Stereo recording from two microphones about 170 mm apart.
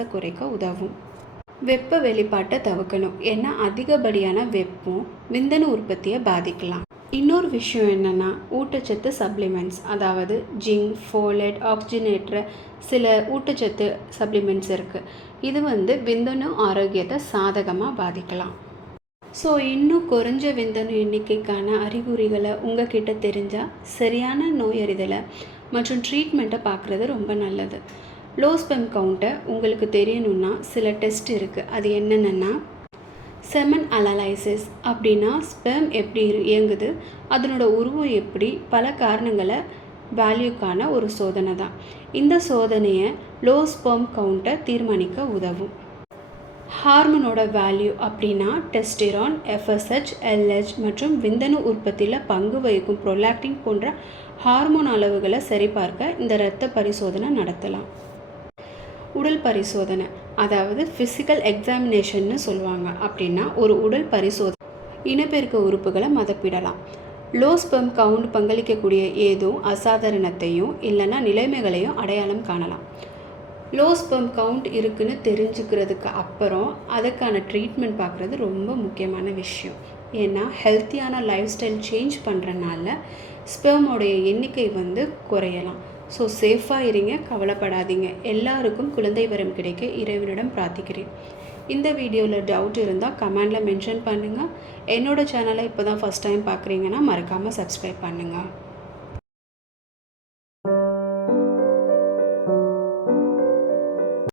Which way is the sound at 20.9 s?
40° right (ahead or behind).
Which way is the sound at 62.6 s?
45° right (ahead or behind).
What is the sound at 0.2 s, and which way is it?
A woman's voice, 45° right (ahead or behind).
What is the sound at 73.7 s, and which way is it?
A woman's voice, 50° right (ahead or behind).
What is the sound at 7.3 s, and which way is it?
A woman's voice, 35° right (ahead or behind).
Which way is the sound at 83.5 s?
45° right (ahead or behind).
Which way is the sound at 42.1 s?
40° right (ahead or behind).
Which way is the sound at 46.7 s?
40° right (ahead or behind).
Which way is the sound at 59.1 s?
45° right (ahead or behind).